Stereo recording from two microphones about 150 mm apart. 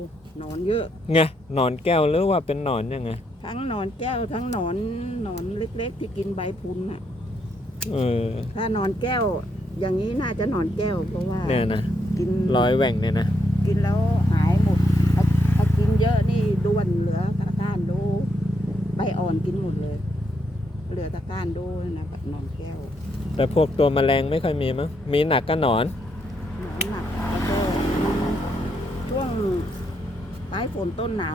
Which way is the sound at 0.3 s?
40° left (ahead or behind).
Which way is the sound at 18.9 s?
30° left (ahead or behind).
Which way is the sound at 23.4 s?
40° left (ahead or behind).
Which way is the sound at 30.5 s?
35° left (ahead or behind).